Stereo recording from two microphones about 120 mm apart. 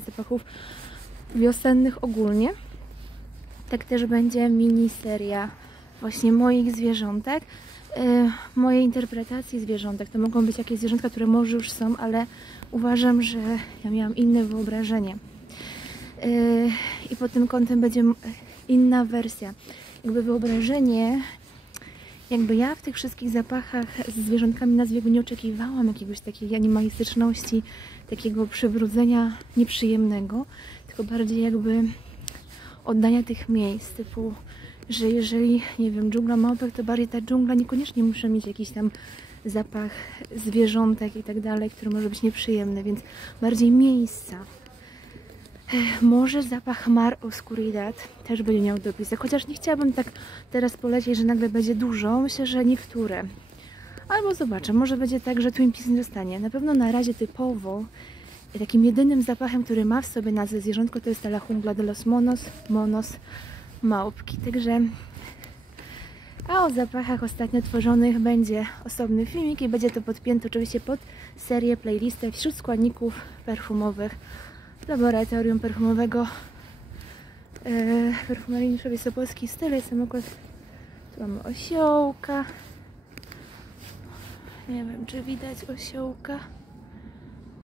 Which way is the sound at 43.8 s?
30° left (ahead or behind).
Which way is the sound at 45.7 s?
40° left (ahead or behind).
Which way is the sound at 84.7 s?
35° left (ahead or behind).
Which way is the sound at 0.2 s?
45° left (ahead or behind).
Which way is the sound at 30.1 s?
30° left (ahead or behind).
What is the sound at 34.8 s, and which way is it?
Speech, 35° left (ahead or behind).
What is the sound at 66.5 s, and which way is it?
Speech, 40° left (ahead or behind).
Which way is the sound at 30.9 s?
40° left (ahead or behind).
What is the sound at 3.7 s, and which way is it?
A woman's voice, 30° left (ahead or behind).